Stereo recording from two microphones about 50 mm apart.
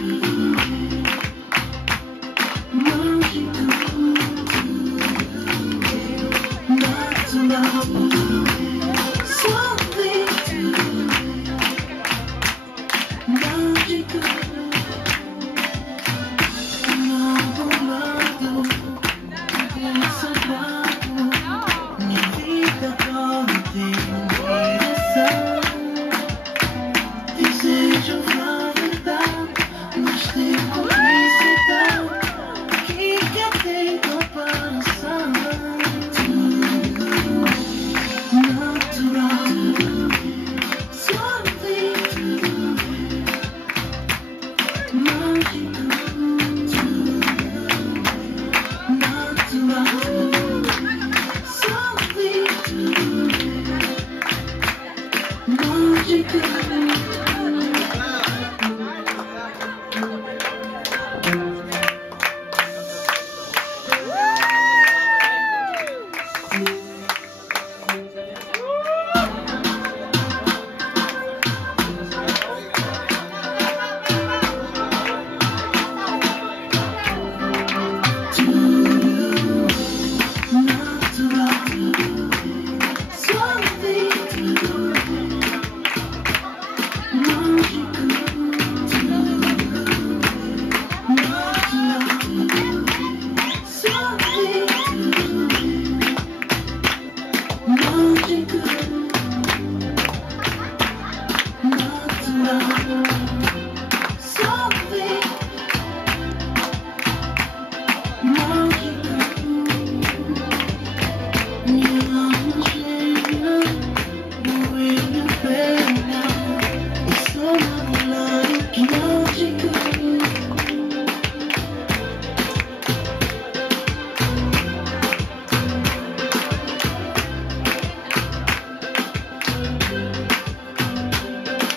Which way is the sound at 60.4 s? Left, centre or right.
Right.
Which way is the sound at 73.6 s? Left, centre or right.
Right.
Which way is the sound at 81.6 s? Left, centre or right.
Right.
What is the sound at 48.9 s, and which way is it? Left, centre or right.
Music, right.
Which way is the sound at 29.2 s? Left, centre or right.
Right.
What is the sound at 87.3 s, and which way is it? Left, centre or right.
Music, right.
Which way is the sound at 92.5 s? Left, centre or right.
Right.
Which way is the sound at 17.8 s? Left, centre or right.
Right.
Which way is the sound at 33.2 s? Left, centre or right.
Right.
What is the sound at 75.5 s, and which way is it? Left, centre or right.
Music, right.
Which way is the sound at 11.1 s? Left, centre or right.
Right.